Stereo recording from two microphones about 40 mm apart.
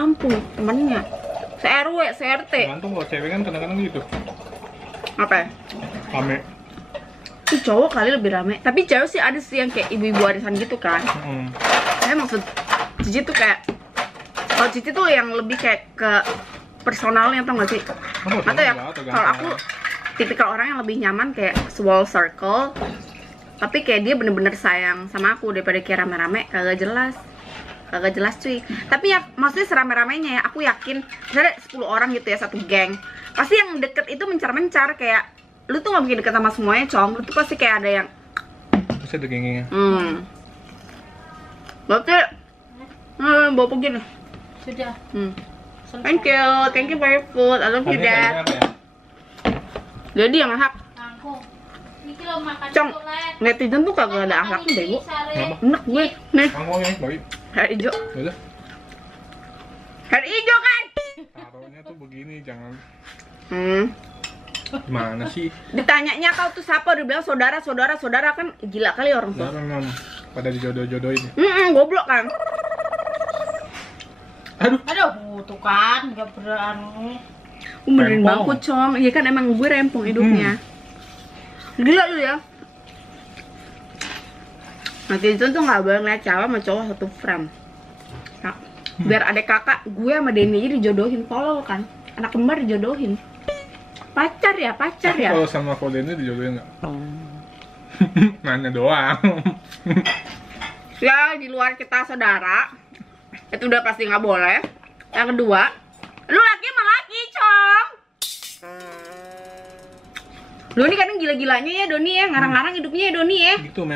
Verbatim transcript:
Ampun, temennya C R W, C R T. Gantung kalau cewek kan kadang-kadang gitu. Apa ya? Rame. Ih, cowok kali lebih rame. Tapi cewek sih ada sih yang kayak ibu-ibu arisan gitu kan. Mm. Saya maksud Cici tuh kayak, kalau Cici tuh yang lebih kayak ke personalnya, tau gak sih? Oh, atau ya, kalau aku tipikal orang yang lebih nyaman kayak small circle, tapi kayak dia bener-bener sayang sama aku daripada kayak rame-rame kagak jelas. Kagak jelas cuy. Tapi ya maksudnya serame-ramenya ya, aku yakin misalnya sepuluh orang gitu ya, satu geng, pasti yang deket itu mencar-mencar. Kayak lu tuh gak mungkin deket sama semuanya, Cong. Lu tuh pasti kayak ada yang pasti ada gengnya. Hmm berarti hmm, bawa pergi nih. Sudah. hmm. Thank you, thank you for your food. I love you, Dad. Jadi yang mahak Cong, netizen tuh kagak ada akhlaknya deh, Bu. Enak gue. Nih. Air hijau. Air hijau kan? Taruhnya tuh begini, jangan. Hmm. Gimana sih? Ditanyanya kau tuh siapa? Dia bilang saudara, saudara, saudara kan gila kali orang tua. Jangan, pada dijodoh-jodohin. Hmm, goblok kan? Aduh. Aduh, tuh kan, gak pernah anu. Benerin bangku, Com. Iya kan emang gue rempong hidupnya. Hmm. Gila lu ya. Netizen tuh gak boleh ngeliat cewek sama cowok satu frame. Nah, hmm. biar adek kakak gue sama Denny aja dijodohin. Tolol kan, anak kembar dijodohin. Pacar ya, pacar ya. Kalau sama kau Denny dijodohin gak? Nanya doang. Ya di luar kita saudara, itu udah pasti gak boleh. Yang kedua, lu laki sama laki, Cong. Doni kadang gila-gilanya ya Doni ya, ngarang-ngarang hidupnya ya Doni ya. Gitu,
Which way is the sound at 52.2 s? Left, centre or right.
Centre.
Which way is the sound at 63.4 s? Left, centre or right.
Centre.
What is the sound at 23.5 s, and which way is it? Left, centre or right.
A woman's voice, centre.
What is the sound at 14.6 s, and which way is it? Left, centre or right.
Speech, centre.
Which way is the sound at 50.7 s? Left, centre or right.
Centre.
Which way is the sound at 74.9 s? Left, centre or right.
Centre.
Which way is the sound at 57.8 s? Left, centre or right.
Centre.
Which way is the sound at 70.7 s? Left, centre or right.
Centre.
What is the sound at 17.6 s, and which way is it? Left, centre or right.
Speech, centre.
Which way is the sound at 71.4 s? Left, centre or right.
Centre.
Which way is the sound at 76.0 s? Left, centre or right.
Centre.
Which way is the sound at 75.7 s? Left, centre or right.
Left.